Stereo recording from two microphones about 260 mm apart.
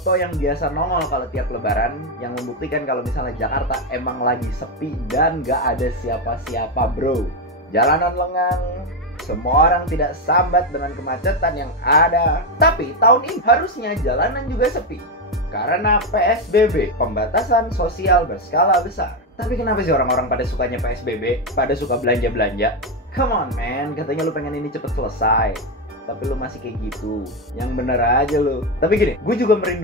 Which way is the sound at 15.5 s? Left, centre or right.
Left.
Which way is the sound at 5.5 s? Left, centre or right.
Left.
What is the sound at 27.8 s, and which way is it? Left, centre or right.
Speech, left.